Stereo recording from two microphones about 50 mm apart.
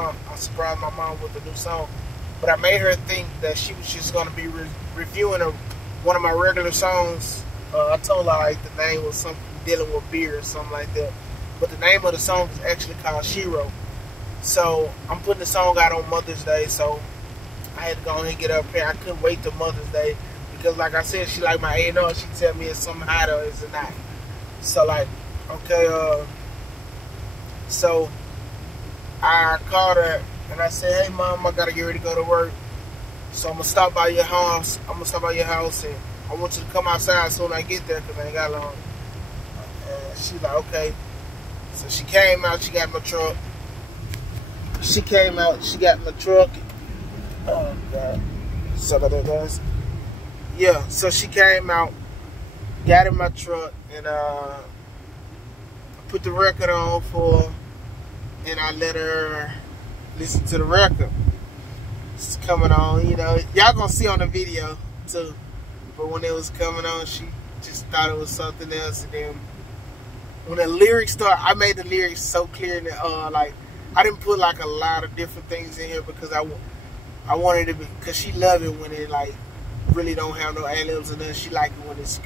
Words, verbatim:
Um, I surprised my mom with a new song, but I made her think that she was just going to be re reviewing a, one of my regular songs. Uh, I told her like the name was something dealing with beer or something like that, but the name of the song is actually called Shiro. So I'm putting the song out on Mother's Day, so I had to go ahead and get up here. I couldn't wait till Mother's Day because, like I said, she like my A and R. She tell me it's something hot or it's not. So like, okay, uh, so I called her and I said, "Hey, Mom, I gotta get ready to go to work. So I'm gonna stop by your house. I'm gonna stop by your house, and I want you to come outside as soon as I get there because I ain't got long." And she's like, "Okay." So she came out. She got my truck. She came out. She got my truck. Oh God! So that does. Yeah. So she came out, got in my truck, and uh, put the record on for her, and I let her listen to the record. It's coming on, you know. Y'all gonna see on the video too. But when it was coming on, she just thought it was something else. And then when the lyrics start, I made the lyrics so clear that uh, like I didn't put like a lot of different things in here because I, I wanted it to be, because she loved it when it like really don't have no ad-libs and then she like it when it's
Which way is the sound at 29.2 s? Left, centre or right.
Left.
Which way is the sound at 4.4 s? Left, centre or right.
Centre.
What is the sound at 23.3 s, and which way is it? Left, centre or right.
Speech, centre.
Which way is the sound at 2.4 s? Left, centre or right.
Left.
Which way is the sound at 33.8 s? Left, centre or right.
Centre.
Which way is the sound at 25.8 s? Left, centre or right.
Centre.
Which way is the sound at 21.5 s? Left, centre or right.
Centre.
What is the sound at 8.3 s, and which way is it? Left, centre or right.
Speech, left.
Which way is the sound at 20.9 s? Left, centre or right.
Left.